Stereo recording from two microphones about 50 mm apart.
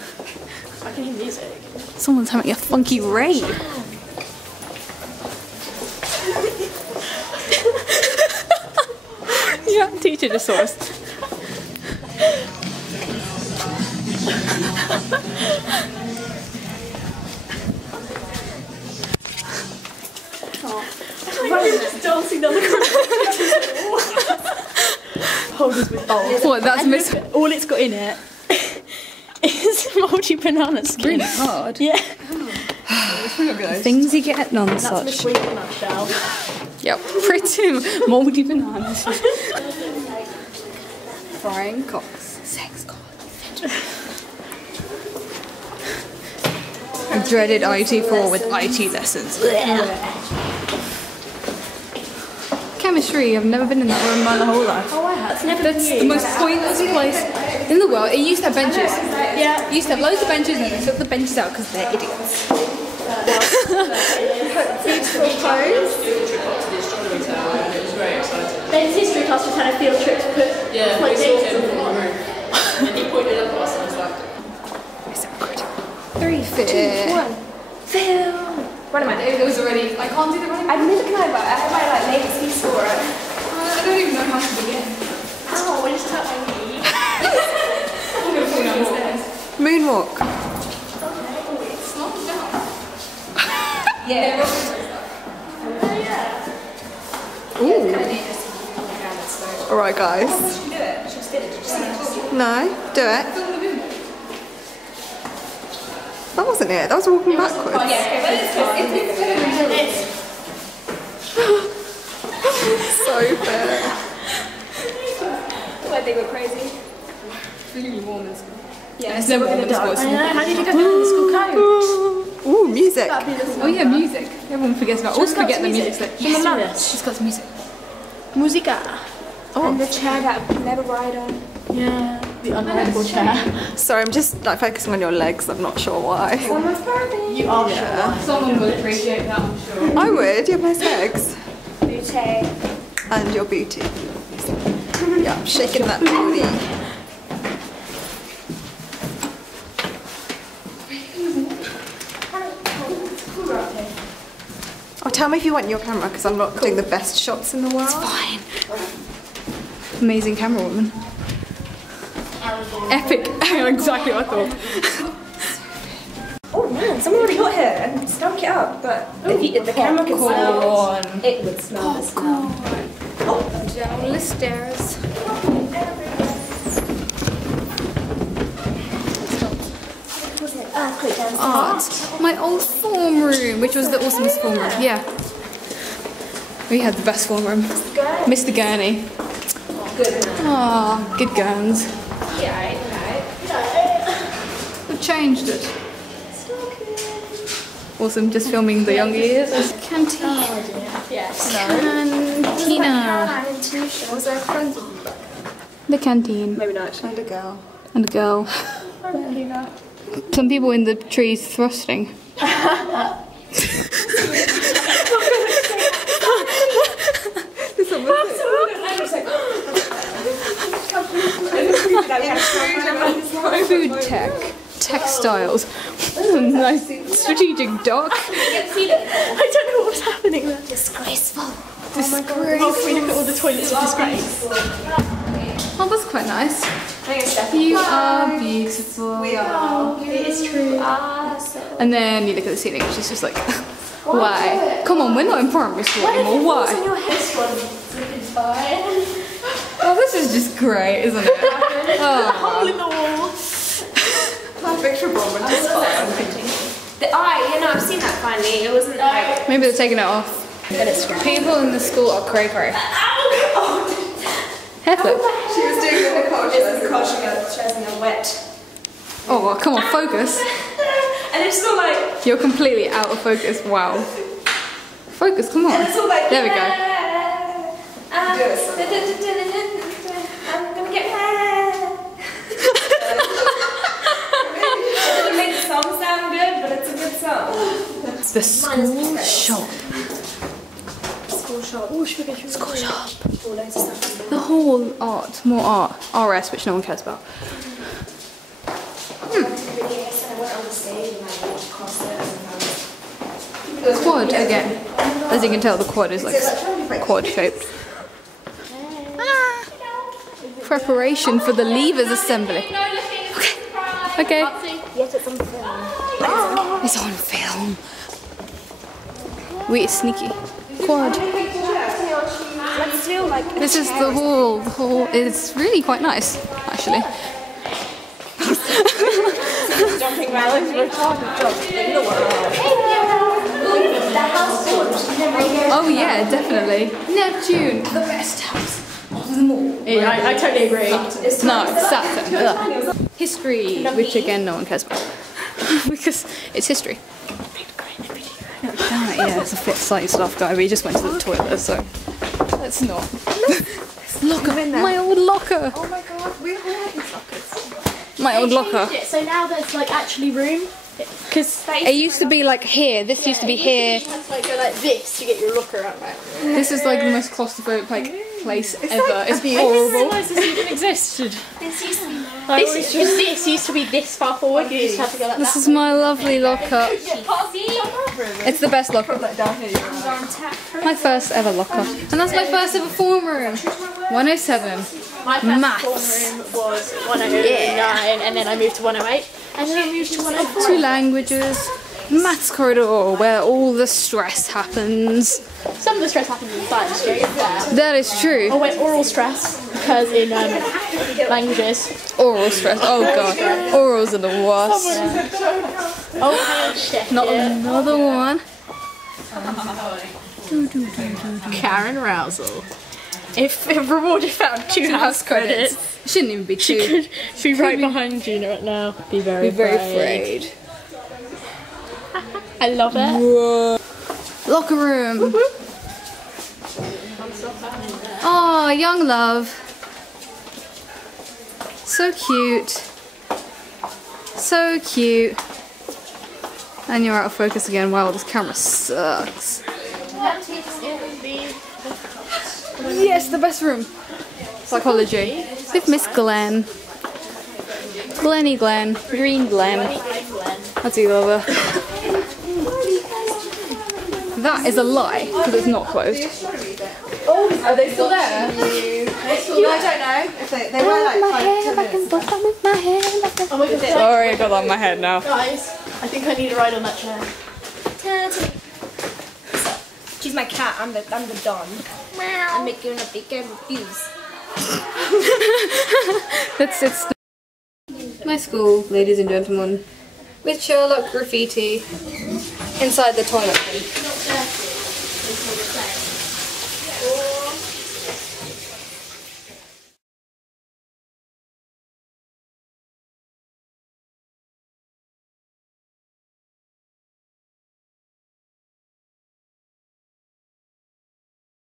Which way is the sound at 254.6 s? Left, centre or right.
Centre.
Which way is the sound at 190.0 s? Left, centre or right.
Centre.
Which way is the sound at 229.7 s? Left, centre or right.
Centre.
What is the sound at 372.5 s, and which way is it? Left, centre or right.
A woman's voice, centre.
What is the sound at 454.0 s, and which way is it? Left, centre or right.
Speech, centre.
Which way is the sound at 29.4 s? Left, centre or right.
Centre.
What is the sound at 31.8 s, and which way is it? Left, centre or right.
Speech, centre.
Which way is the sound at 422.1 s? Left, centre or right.
Centre.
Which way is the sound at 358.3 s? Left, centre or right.
Centre.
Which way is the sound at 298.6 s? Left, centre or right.
Centre.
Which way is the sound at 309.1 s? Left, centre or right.
Centre.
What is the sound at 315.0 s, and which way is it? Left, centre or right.
Speech, centre.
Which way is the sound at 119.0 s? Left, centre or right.
Centre.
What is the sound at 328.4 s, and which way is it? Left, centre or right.
Chuckle, centre.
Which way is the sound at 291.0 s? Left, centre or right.
Centre.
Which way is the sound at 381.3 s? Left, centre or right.
Centre.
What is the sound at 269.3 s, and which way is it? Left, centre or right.
A woman's voice, centre.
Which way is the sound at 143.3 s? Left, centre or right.
Centre.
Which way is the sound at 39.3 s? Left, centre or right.
Centre.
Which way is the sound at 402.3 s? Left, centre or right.
Centre.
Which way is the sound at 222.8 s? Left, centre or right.
Centre.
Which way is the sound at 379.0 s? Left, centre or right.
Centre.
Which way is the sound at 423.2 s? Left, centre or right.
Centre.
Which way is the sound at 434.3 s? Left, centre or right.
Centre.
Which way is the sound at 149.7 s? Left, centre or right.
Centre.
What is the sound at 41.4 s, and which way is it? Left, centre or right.
Speech, centre.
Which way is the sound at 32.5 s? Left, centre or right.
Centre.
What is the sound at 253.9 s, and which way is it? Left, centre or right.
Chuckle, centre.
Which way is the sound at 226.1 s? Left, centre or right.
Centre.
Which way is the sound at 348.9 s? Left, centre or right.
Centre.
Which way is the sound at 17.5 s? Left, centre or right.
Centre.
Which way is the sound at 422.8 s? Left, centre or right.
Centre.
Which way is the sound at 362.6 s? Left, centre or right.
Left.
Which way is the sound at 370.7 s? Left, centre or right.
Centre.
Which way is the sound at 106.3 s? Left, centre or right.
Centre.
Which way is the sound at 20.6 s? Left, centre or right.
Centre.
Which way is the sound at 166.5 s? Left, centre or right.
Centre.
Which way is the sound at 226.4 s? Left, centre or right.
Centre.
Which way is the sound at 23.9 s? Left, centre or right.
Centre.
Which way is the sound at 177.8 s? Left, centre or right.
Centre.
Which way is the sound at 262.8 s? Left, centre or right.
Centre.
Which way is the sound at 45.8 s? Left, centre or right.
Centre.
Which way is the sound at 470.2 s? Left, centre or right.
Centre.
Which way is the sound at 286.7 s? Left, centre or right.
Centre.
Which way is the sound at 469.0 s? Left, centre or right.
Centre.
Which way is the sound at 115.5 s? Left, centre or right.
Centre.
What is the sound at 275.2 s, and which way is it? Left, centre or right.
A woman's voice, centre.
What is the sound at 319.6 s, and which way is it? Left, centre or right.
A woman's voice, centre.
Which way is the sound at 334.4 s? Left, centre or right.
Centre.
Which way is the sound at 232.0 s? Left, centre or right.
Centre.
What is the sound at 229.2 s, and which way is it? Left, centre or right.
Chuckle, centre.